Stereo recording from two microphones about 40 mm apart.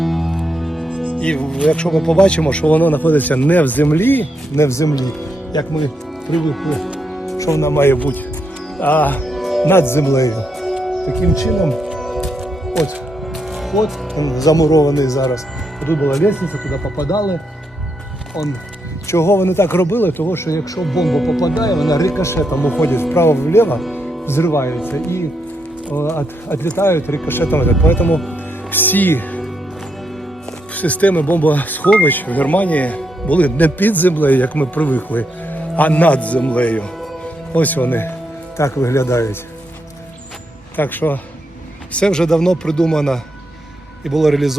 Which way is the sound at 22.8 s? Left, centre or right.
Left.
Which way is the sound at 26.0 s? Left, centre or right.
Left.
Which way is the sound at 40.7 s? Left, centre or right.
Left.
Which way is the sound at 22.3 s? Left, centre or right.
Left.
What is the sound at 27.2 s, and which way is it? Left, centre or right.
Speech, left.